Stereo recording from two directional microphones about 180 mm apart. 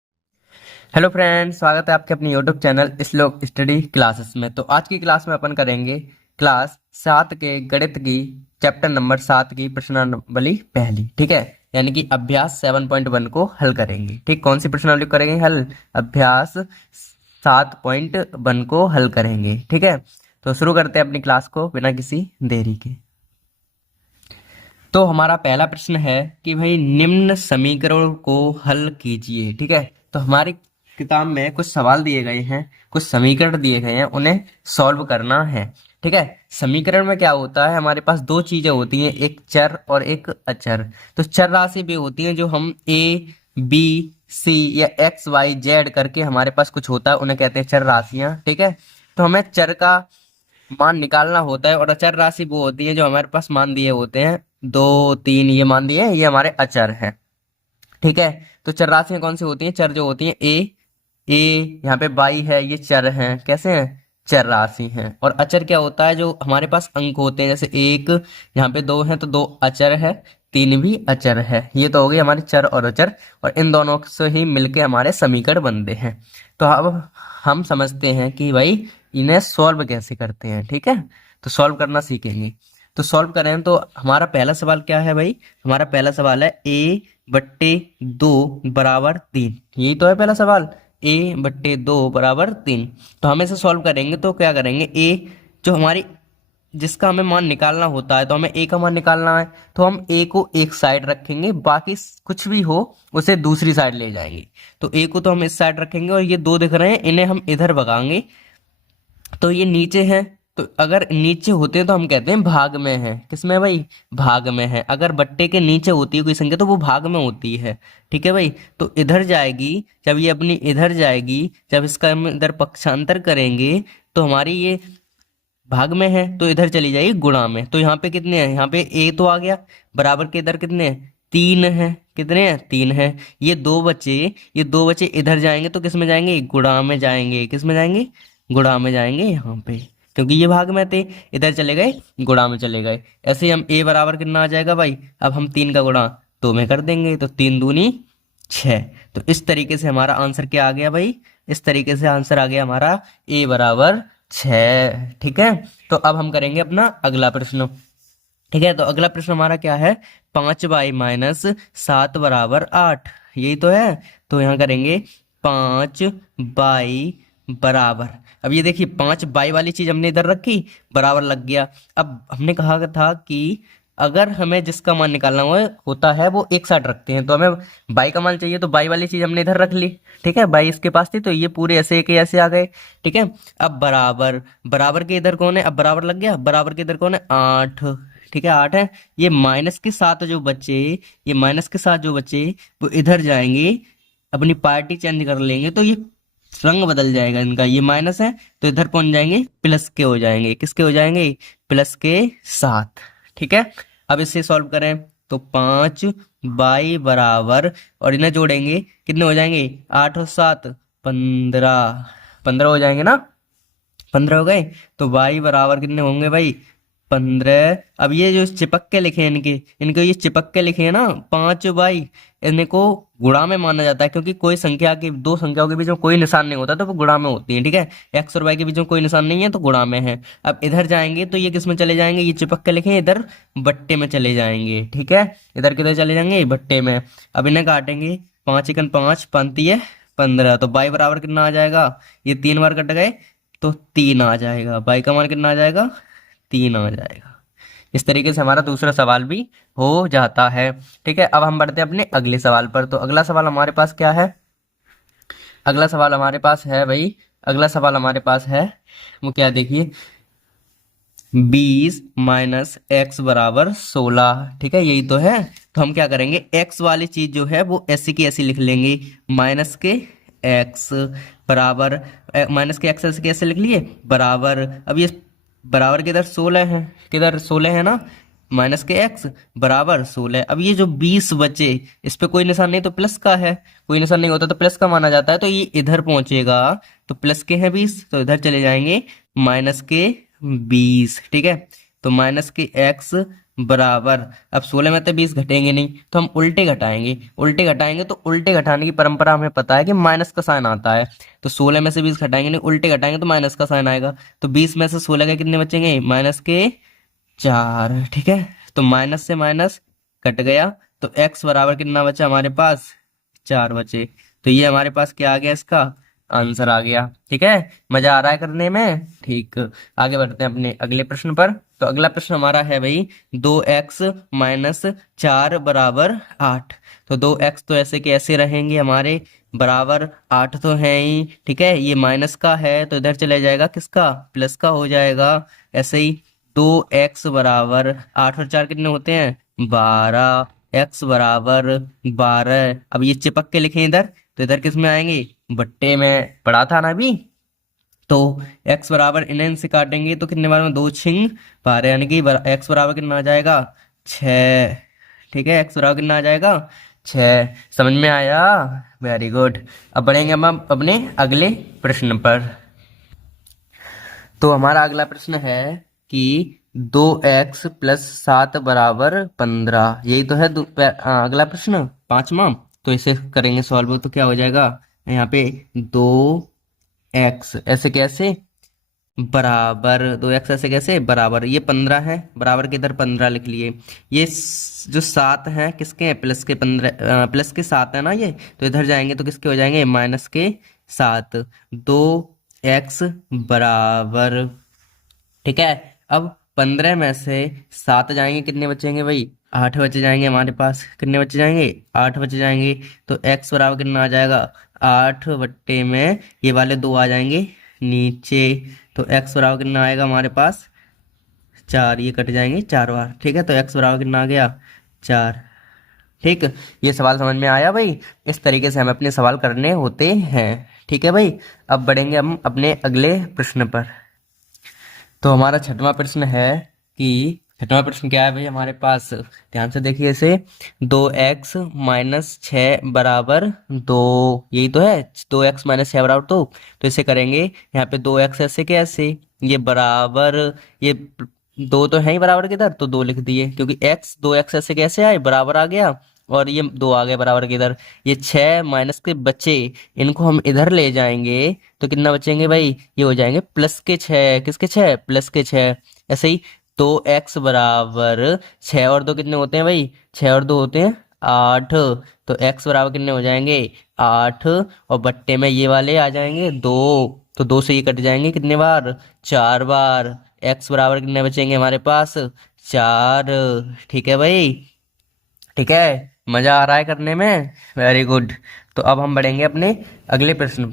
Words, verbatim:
Hello friends, स्वागत है आपके अपने यूट्यूब चैनल श्लोक स्टडी क्लासेस में। तो आज की क्लास में अपन करेंगे क्लास सात के गणित की चैप्टर नंबर सात की प्रश्नावली पहली। ठीक है, यानी कि अभ्यास सात पॉइंट वन को हल करेंगे। ठीक, कौन सी प्रश्नावली करेंगे हल? अभ्यास सात पॉइंट वन को हल करेंगे। ठीक है, तो शुरू करते हैं अपनी क्लास को बिना किसी देरी के। तो हमारा पहला प्रश्न है कि भाई निम्न समीकरण को हल कीजिए। ठीक है, तो हमारी किताब में कुछ सवाल दिए गए हैं, कुछ समीकरण दिए गए हैं, उन्हें सॉल्व करना है। ठीक है, समीकरण में क्या होता है, हमारे पास दो चीजें होती हैं, एक चर और एक अचर। तो चर राशि भी होती है जो हम ए बी सी या एक्स वाई जेड करके हमारे पास कुछ होता है, उन्हें कहते हैं चर राशियां। ठीक है, तो हमें चर का मान निकालना होता है और अचर राशि वो होती है जो हमारे पास मान दिए होते हैं, दो तीन ये मान दिए, ये हमारे अचर है। ठीक है, तो चर राशियां कौन सी होती हैं? चर जो होती हैं ए ए यहाँ पे बाई है, ये चर हैं, कैसे हैं? चर राशि हैं। और अचर क्या होता है? जो हमारे पास अंक होते हैं, जैसे एक यहाँ पे दो है तो दो अचर है, तीन भी अचर है। ये तो हो गई हमारे चर और अचर, और इन दोनों से ही मिलके हमारे समीकरण बनते हैं। तो अब हम समझते हैं कि भाई इन्हें सॉल्व कैसे करते हैं। ठीक है, तो सॉल्व करना सीखेंगे। तो सॉल्व करें तो हमारा पहला सवाल क्या है भाई? हमारा पहला सवाल है ए बट्टे दो बराबर तीन। यही तो है पहला सवाल, ए बट्टे दो बराबर तीन। तो हम इसे सॉल्व करेंगे तो क्या करेंगे, ए जो हमारी जिसका हमें मान निकालना होता है, तो हमें ए का मान निकालना है, तो हम ए को एक साइड रखेंगे, बाकी कुछ भी हो उसे दूसरी साइड ले जाएंगे। तो ए को तो हम इस साइड रखेंगे और ये दो दिख रहे हैं, इन्हें हम इधर भगाएंगे। तो ये नीचे है, तो अगर नीचे होते हैं तो हम कहते हैं भाग में है। किसमें भाई? भाग में है। अगर बट्टे के नीचे होती है कोई संख्या तो वो भाग में होती है। ठीक है भाई, तो इधर जाएगी, जब ये अपनी इधर जाएगी, जब इसका हम इधर पक्षांतर करेंगे तो हमारी ये भाग में है, तो इधर चली जाएगी गुणा में। तो यहाँ पे कितने हैं? यहाँ पे ए तो आ गया, बराबर के इधर कितने हैं? तीन है। कितने हैं? तीन है। ये दो बचे, ये दो बचे इधर जाएंगे तो किस में जाएंगे? गुणा में जाएंगे। किस में जाएंगे? गुणा में जाएंगे यहाँ पे, क्योंकि ये भाग में थे, इधर चले गए गुणा में चले गए। ऐसे ही हम ए बराबर कितना आ जाएगा भाई? अब हम तीन का गुणा दो में कर देंगे, तो तीन दूनी छः। तो इस तरीके से हमारा आंसर क्या आ गया भाई? इस तरीके से आंसर आ गया हमारा ए बराबर छः। ठीक है, तो अब हम करेंगे अपना अगला प्रश्न। ठीक है, तो अगला प्रश्न हमारा क्या है? पाँच बाई माइनस सात बराबर आठ। यही तो है, तो यहाँ करेंगे पाँच बाई बराबर। अब ये देखिए पांच बाई वाली चीज हमने इधर रखी, बराबर लग गया। अब हमने कहा था कि अगर हमें जिसका मान निकालना होता है वो एक साइड रखते हैं, तो हमें बाई का मान चाहिए, तो बाई वाली चीज हमने इधर रख ली। ठीक है, बाई इसके पास थी तो ये पूरे ऐसे एक ऐसे आ गए। ठीक है, अब बराबर, बराबर के इधर कौन है? अब बराबर लग गया, बराबर के इधर कौन है? आठ। ठीक है, आठ है। ये माइनस के साथ जो बच्चे, ये माइनस के साथ जो बच्चे वो इधर जाएंगे, अपनी पार्टी चेंज कर लेंगे, तो ये रंग बदल जाएगा इनका। ये माइनस है तो इधर पहुंच जाएंगे प्लस के हो जाएंगे। किसके हो जाएंगे? प्लस के साथ। ठीक है, अब इसे सॉल्व करें तो पांच बाई बराबर, और इन्हें जोड़ेंगे, कितने हो जाएंगे? आठ और सात पंद्रह, पंद्रह हो जाएंगे ना, पंद्रह हो गए। तो बाई बराबर कितने होंगे भाई? पंद्रह। अब ये जो चिपक के लिखे हैं इनके इनको ये चिपक के लिखे हैं ना, पांच बाई, इनको गुणा में माना जाता है, क्योंकि कोई संख्या के, दो संख्याओं के बीच में कोई निशान नहीं होता तो वो गुणा में होती है। ठीक है, एक्स और वाई के बीच में कोई निशान नहीं है तो गुणा में है। अब इधर जाएंगे तो ये किस में चले जाएंगे? ये चिपक के लिखे इधर बट्टे में चले जाएंगे। ठीक है, इधर किधर चले जाएंगे? बट्टे में। अब इन्हें काटेंगे, पांच एकन पांच, पंती है पंद्रह, तो बाई बराबर कितना आ जाएगा? ये तीन बार कट गए तो तीन आ जाएगा। बाई का मान कितना आ जाएगा? तीन आ जाएगा। इस तरीके से हमारा दूसरा सवाल भी हो जाता है। ठीक है, अब हम बढ़ते हैं अपने अगले सवाल पर। तो अगला सवाल हमारे पास क्या है? अगला सवाल हमारे पास है भाई, अगला सवाल हमारे पास है वो क्या, देखिए बीस माइनस एक्स बराबर सोलह, ठीक है, यही तो है। तो हम क्या करेंगे, एक्स वाली चीज जो है वो ऐसी की ऐसी लिख लेंगे, माइनस के एक्स बराबर, माइनस के एक्स ऐसे कैसे लिख लिए बराबर, अब ये बराबर किधर सोलह है, किधर सोलह है ना, माइनस के एक्स बराबर सोलह। अब ये जो बीस बचे इस पे कोई निशान नहीं तो प्लस का है, कोई निशान नहीं होता तो प्लस का माना जाता है, तो ये इधर पहुंचेगा तो प्लस के हैं बीस, तो इधर चले जाएंगे माइनस के बीस, ठीक है। तो माइनस के एक्स बराबर, अब सोलह में तो बीस घटेंगे नहीं तो हम उल्टे घटाएंगे, उल्टे घटाएंगे तो उल्टे घटाने की परंपरा हमें पता है कि माइनस का साइन आता है, तो सोलह में से बीस घटाएंगे नहीं, उल्टे घटाएंगे तो माइनस का साइन आएगा। तो बीस में से सोलह के कितने बचेंगे, माइनस के चार, ठीक है। तो माइनस से माइनस कट गया तो x बराबर कितना बचा हमारे पास, चार बचे। तो ये हमारे पास क्या आ गया, इसका आंसर आ गया, ठीक है। मजा आ रहा है करने में, ठीक। आगे बढ़ते हैं अपने अगले प्रश्न पर। तो अगला प्रश्न हमारा है भाई दो एक्स माइनस चार बराबर आठ। तो दो एक्स तो ऐसे के ऐसे रहेंगे हमारे, बराबर आठ तो है ही, ठीक है। ये माइनस का है तो इधर चले जाएगा किसका, प्लस का हो जाएगा। ऐसे ही दो एक्स बराबर आठ और चार कितने होते हैं, बारह, एक्स बराबर बारह। अब ये चिपक के लिखें इधर तो इधर किस में आएंगे, बट्टे में, पढ़ा था ना अभी। तो x बराबर इन्हें से काटेंगे तो कितने बार में, दो छिंग बारह, यानी कि x बराबर कितना आ जाएगा, छः, ठीक है। x बराबर कितना आ जाएगा, छः। समझ में आया, वेरी गुड। अब बढ़ेंगे हम अपने अगले प्रश्न पर। तो हमारा अगला प्रश्न है कि दो एक्स प्लस सात बराबर पंद्रह, यही तो है अगला प्रश्न पांचवा। तो इसे करेंगे सॉल्व, तो क्या हो जाएगा यहाँ पे, दो एक्स ऐसे कैसे बराबर, दो एक्स ऐसे कैसे बराबर, ये पंद्रह है, बराबर के इधर पंद्रह लिख लिए। ये जो सात है किसके हैं, प्लस के पंद्रह, प्लस के सात है ना ये, तो इधर जाएंगे तो किसके हो जाएंगे, माइनस के सात। दो एक्स बराबर, ठीक है। अब पंद्रह में से सात जाएंगे, कितने बचेंगे भाई, आठ बचे जाएंगे हमारे पास, कितने बचे जाएंगे, आठ बचे जाएंगे। तो x बराबर कितना आ जाएगा, आठ बट्टे में ये वाले दो आ जाएंगे नीचे, तो x बराबर कितना आएगा हमारे पास, चार, ये कट जाएंगे चार बार, ठीक है। तो x बराबर कितना आ गया, चार, ठीक। ये सवाल समझ में आया भाई, इस तरीके से हमें अपने सवाल करने होते हैं, ठीक है भाई। अब बढ़ेंगे हम अपने अगले प्रश्न पर। तो हमारा छठवां प्रश्न है कि छठवां प्रश्न क्या है भाई हमारे पास, ध्यान से देखिए इसे, दो एक्स माइनस छः बराबर दो, यही तो है, दो एक्स माइनस छः बराबर दो। तो इसे करेंगे यहाँ पे दो एक्स ऐसे के ऐसे, ये बराबर, ये दो तो है ही बराबर के इधर, तो दो लिख दिए, क्योंकि x दो एक्स ऐसे कैसे आए, बराबर आ गया, और ये दो आ गए बराबर के इधर। ये छः माइनस के बचे, इनको हम इधर ले जाएंगे तो कितना बचेंगे भाई, ये हो जाएंगे प्लस के छः, किसके छः, प्लस के छः। ऐसे ही दो एक्स बराबर छः और दो कितने होते हैं भाई, छः और दो होते हैं आठ, तो x बराबर कितने हो जाएंगे, आठ, और बट्टे में ये वाले आ जाएंगे दो, तो दो से ये कट जाएंगे कितने बार, चार बार। x बराबर कितने बचेंगे हमारे पास, चार, ठीक है भाई, ठीक है। मजा आ रहा है करने में, वेरी गुड। तो अब हम बढ़ेंगे अपने अगले प्रश्न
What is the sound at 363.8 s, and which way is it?
Speech, 15° left (ahead or behind).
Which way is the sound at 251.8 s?
15° left (ahead or behind).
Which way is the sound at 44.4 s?
20° left (ahead or behind).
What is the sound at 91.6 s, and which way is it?
Speech, 35° left (ahead or behind).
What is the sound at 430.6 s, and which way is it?
Speech, 35° left (ahead or behind).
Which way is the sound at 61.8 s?
15° left (ahead or behind).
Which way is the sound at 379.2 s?
40° left (ahead or behind).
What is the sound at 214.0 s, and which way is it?
Speech, 40° left (ahead or behind).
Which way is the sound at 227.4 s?
40° left (ahead or behind).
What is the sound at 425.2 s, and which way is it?
Speech, 20° left (ahead or behind).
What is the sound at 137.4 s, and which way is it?
Speech, 40° left (ahead or behind).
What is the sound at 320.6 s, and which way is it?
Speech, 15° left (ahead or behind).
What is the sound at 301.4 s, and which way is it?
Speech, 40° left (ahead or behind).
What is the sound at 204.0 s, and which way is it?
Speech, 35° left (ahead or behind).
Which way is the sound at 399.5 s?
40° left (ahead or behind).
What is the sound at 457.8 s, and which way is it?
Speech, 30° left (ahead or behind).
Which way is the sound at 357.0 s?
20° left (ahead or behind).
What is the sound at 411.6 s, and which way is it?
Speech, 40° left (ahead or behind).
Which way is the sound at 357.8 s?
5° left (ahead or behind).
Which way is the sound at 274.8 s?
45° left (ahead or behind).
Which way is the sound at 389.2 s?
45° left (ahead or behind).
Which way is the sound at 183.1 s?
40° left (ahead or behind).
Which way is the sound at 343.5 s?
40° left (ahead or behind).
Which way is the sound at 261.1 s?
40° left (ahead or behind).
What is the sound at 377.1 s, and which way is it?
Speech, 35° left (ahead or behind).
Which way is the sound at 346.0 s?
15° left (ahead or behind).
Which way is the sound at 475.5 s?
20° left (ahead or behind).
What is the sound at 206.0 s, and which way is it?
Speech, 40° left (ahead or behind).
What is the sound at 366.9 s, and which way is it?
Speech, 25° left (ahead or behind).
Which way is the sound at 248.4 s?
15° left (ahead or behind).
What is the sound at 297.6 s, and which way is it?
Speech, 35° left (ahead or behind).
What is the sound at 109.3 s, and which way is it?
Speech, 40° left (ahead or behind).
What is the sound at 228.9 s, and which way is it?
A man's voice, 40° left (ahead or behind).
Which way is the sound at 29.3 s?
20° left (ahead or behind).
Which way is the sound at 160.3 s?
45° left (ahead or behind).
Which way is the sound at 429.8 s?
20° left (ahead or behind).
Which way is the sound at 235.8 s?
35° left (ahead or behind).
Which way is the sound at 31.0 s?
45° left (ahead or behind).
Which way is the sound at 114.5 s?
30° left (ahead or behind).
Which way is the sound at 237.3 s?
40° left (ahead or behind).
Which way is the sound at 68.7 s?
30° left (ahead or behind).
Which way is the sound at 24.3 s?
20° left (ahead or behind).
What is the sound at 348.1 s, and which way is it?
Speech, 45° left (ahead or behind).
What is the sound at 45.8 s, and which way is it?
Speech, 20° left (ahead or behind).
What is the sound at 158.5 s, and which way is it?
Speech, 40° left (ahead or behind).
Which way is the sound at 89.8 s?
25° left (ahead or behind).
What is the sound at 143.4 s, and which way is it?
Speech, 40° left (ahead or behind).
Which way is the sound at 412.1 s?
40° left (ahead or behind).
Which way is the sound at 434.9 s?
35° left (ahead or behind).